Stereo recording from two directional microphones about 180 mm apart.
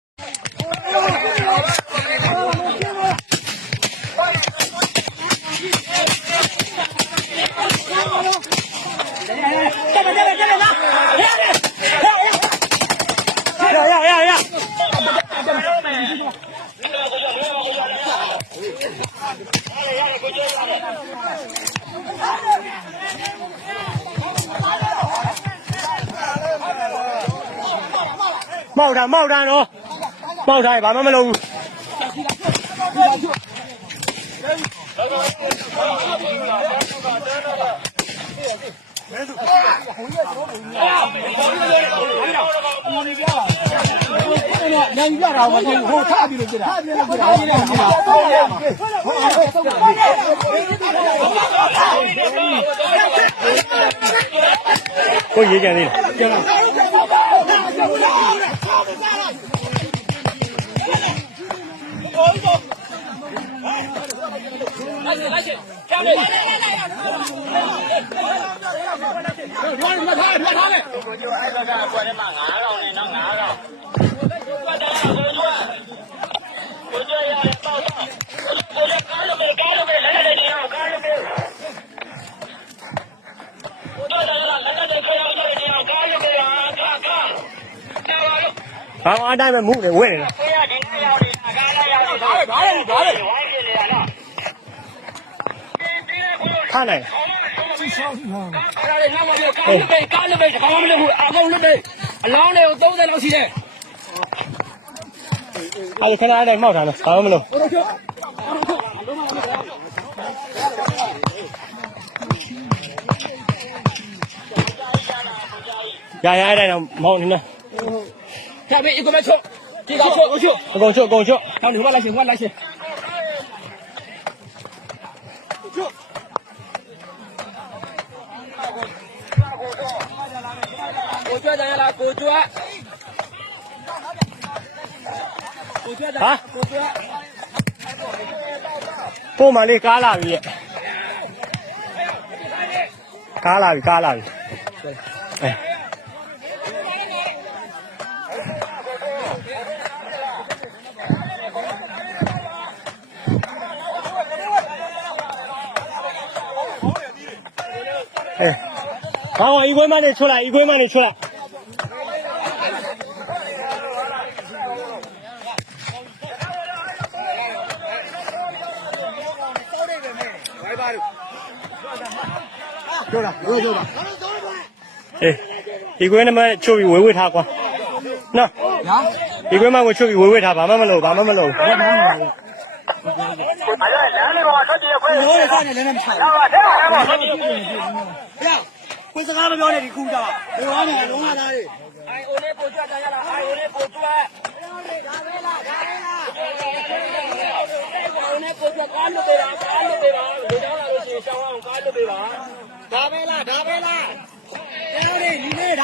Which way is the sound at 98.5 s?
65° right (ahead or behind).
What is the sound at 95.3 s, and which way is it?
Run, 45° right (ahead or behind).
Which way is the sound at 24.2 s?
25° right (ahead or behind).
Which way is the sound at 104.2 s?
45° right (ahead or behind).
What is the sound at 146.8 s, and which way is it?
Chatter, 55° right (ahead or behind).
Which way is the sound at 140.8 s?
65° right (ahead or behind).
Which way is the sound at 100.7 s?
40° right (ahead or behind).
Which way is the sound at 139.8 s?
Centre (ahead or behind).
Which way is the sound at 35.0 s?
40° right (ahead or behind).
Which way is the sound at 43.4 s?
30° right (ahead or behind).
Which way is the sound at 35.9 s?
35° right (ahead or behind).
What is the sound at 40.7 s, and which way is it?
Speech, 35° right (ahead or behind).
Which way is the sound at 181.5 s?
15° right (ahead or behind).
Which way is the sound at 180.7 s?
15° left (ahead or behind).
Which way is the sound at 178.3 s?
10° right (ahead or behind).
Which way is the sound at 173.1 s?
15° left (ahead or behind).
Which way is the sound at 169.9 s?
65° right (ahead or behind).